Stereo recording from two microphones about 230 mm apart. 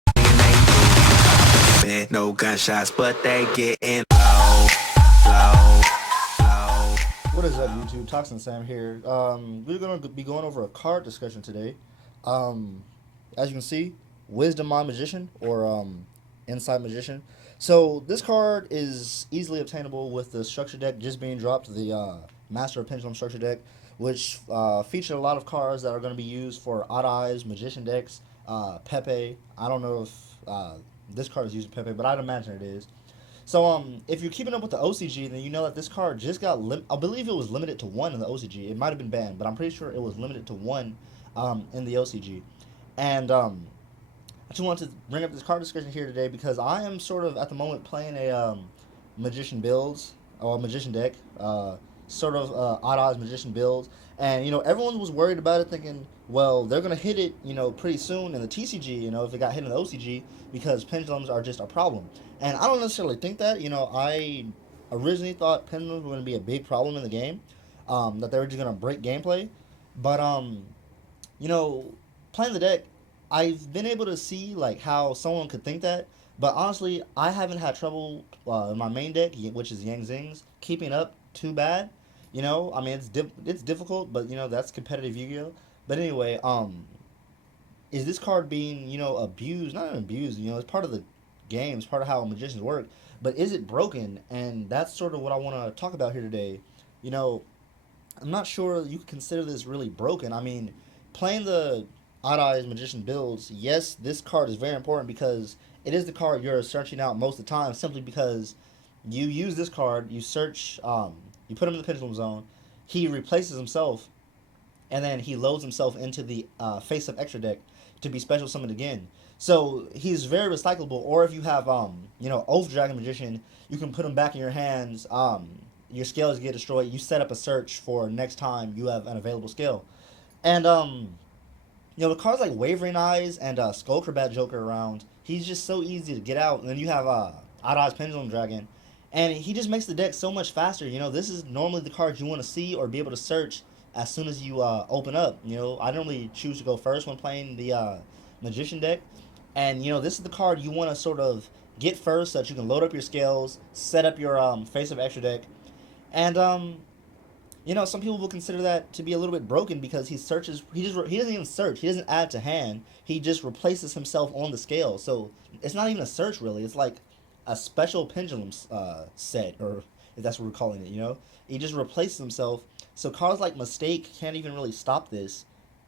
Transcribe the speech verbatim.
No gunshots, but they getting low, low, low. What is up, YouTube? Toxin Sam here. Um, we're gonna be going over a card discussion today. Um, as you can see, Wisdom Mind Magician or um, Insight Magician. So this card is easily obtainable with the structure deck just being dropped, the uh, Master of Pendulum structure deck, which uh, featured a lot of cards that are going to be used for Odd Eyes Magician decks. Uh, Pepe. I don't know if uh, this card is using Pepe, but I'd imagine it is. So um, if you're keeping up with the O C G, then you know that this card just got lim I believe it was limited to one in the O C G. It might have been banned, but I'm pretty sure it was limited to one um, in the O C G. And um, I just wanted to bring up this card discussion here today because I am sort of at the moment playing a um, Magician builds or Magician deck, uh, sort of uh, Odd Eyes Magician builds. And you know, everyone was worried about it, thinking, well, they're gonna hit it, you know, pretty soon in the T C G, you know, if it got hit in the O C G, because pendulums are just a problem. And I don't necessarily think that. You know, I originally thought pendulums were gonna be a big problem in the game, um, that they were just gonna break gameplay. But um, you know, playing the deck, I've been able to see like how someone could think that. But honestly, I haven't had trouble uh, in my main deck, which is Yang Zing's, keeping up too bad. You know, I mean, it's diff it's difficult, but you know, that's competitive Yu-Gi-Oh. But anyway, um, is this card being, you know, abused? Not even abused, you know, it's part of the game, it's part of how magicians work. But is it broken? And that's sort of what I want to talk about here today. You know, I'm not sure you can consider this really broken. I mean, playing the Odd Eyes Magician builds, yes, this card is very important because it is the card you're searching out most of the time, simply because you use this card, you search, um, you put him in the pendulum zone, he replaces himself, and then he loads himself into the uh, face-up extra deck to be special summoned again. So he's very recyclable. Or if you have, um, you know, Oath Dragon Magician, you can put him back in your hands. Um, your scales get destroyed. You set up a search for next time you have an available scale. And um, you know, with cards like Wavering Eyes and uh, Skullcrabat Joker around, he's just so easy to get out. And then you have uh, Odd Eyes Pendulum Dragon. And he just makes the deck so much faster. You know, this is normally the cards you want to see or be able to search as soon as you uh, open up. You know, I normally choose to go first when playing the uh, Magician deck. And, you know, this is the card you want to sort of get first so that you can load up your scales, set up your um, face-up extra deck. And, um, you know, some people will consider that to be a little bit broken because he searches, he just he doesn't even search, he doesn't add to hand, he just replaces himself on the scale. So it's not even a search really, it's like a special pendulum uh, set, or if that's what we're calling it, you know? He just replaces himself. So cards like Mistake can't even really stop this.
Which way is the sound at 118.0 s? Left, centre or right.
Centre.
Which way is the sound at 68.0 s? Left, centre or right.
Right.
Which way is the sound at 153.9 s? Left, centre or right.
Centre.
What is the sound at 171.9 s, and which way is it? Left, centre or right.
Speech, centre.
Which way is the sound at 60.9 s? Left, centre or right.
Right.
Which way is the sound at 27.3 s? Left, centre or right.
Right.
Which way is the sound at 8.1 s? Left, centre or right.
Right.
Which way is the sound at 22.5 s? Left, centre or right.
Right.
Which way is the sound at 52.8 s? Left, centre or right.
Centre.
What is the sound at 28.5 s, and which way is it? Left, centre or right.
Speech, right.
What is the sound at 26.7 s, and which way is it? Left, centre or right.
Speech, right.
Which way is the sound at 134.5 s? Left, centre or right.
Right.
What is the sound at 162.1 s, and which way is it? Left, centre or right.
Speech, centre.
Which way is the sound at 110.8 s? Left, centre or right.
Right.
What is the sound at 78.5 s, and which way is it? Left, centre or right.
Speech, right.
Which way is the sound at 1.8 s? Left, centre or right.
Centre.